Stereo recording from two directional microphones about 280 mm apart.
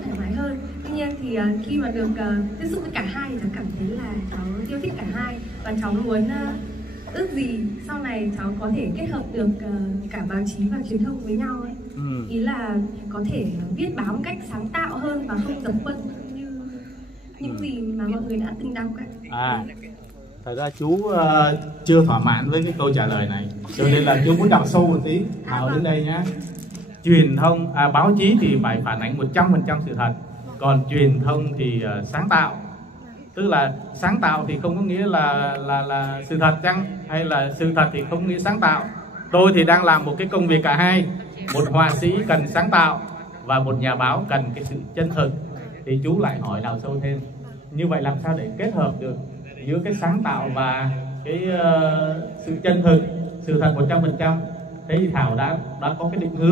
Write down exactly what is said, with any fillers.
thoải mái hơn. Tuy nhiên thì uh, khi mà được uh, tiếp xúc với cả hai thì cháu cảm thấy là cháu yêu thích cả hai và cháu muốn uh, ước gì sau này cháu có thể kết hợp được uh, cả báo chí và truyền thông với nhau ấy. Ừ. Ý là có thể viết báo một cách sáng tạo hơn và không dập khuôn như những ừ. gì mà mọi người đã từng đọc ấy. À, thật ra chú uh, chưa thỏa mãn với cái câu trả lời này, cho nên là chú muốn đào sâu một tí. Hào à, đến đây nhá. Truyền thông, à, báo chí thì phải phản ánh một trăm phần trăm sự thật, còn truyền thông thì uh, sáng tạo. Tức là sáng tạo thì không có nghĩa là là là sự thật chăng, hay là sự thật thì không nghĩa sáng tạo. Tôi thì đang làm một cái công việc cả hai. Một họa sĩ cần sáng tạo và một nhà báo cần cái sự chân thực. Thì chú lại hỏi đào sâu thêm, như vậy làm sao để kết hợp được giữa cái sáng tạo và cái uh, sự chân thực, sự thật một trăm phần trăm. Thế thì Thảo đã đã có cái định hướng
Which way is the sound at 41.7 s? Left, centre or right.
Centre.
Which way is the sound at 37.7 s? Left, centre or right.
Centre.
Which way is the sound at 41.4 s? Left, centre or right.
Centre.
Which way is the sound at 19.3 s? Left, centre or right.
Centre.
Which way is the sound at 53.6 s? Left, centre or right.
Centre.